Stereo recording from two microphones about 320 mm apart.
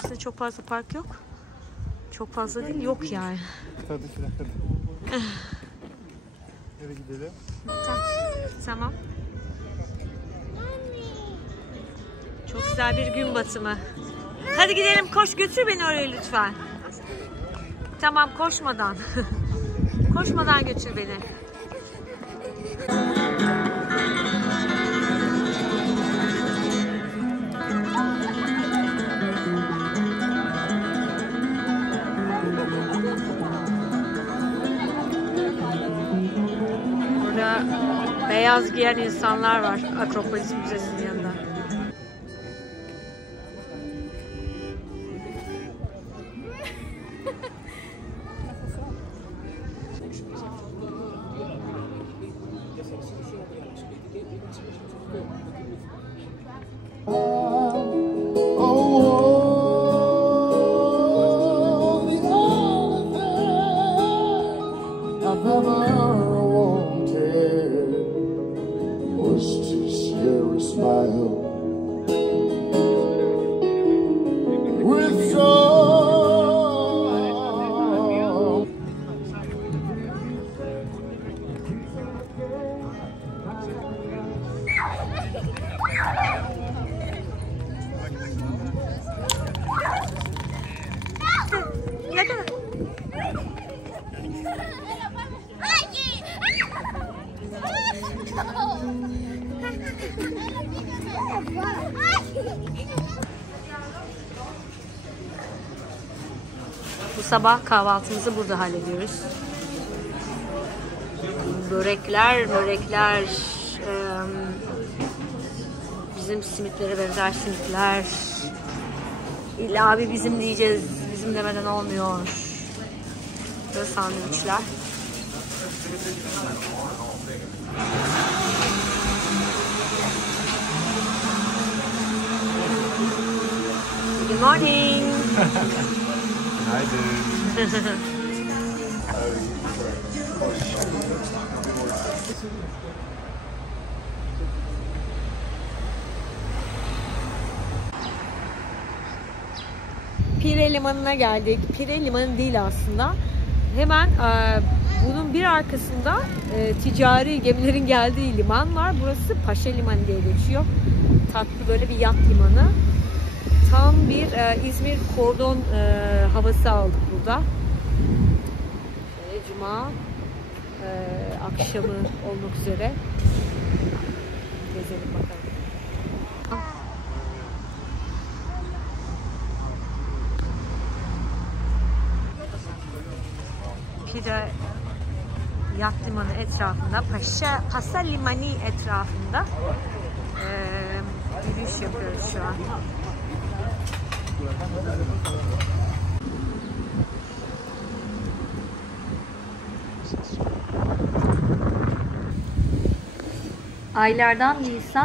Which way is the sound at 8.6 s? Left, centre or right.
Centre.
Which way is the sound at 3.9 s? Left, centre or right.
Centre.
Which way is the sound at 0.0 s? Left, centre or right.
Centre.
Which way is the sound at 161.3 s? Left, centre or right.
Centre.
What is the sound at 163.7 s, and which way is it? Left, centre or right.
Speech, centre.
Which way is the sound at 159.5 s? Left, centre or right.
Centre.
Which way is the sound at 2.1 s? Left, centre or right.
Centre.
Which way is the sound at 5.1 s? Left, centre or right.
Centre.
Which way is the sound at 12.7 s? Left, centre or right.
Centre.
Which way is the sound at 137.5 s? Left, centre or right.
Centre.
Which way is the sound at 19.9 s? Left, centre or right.
Centre.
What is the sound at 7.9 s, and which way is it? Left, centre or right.
Music, centre.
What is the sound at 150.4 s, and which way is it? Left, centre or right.
A woman's voice, centre.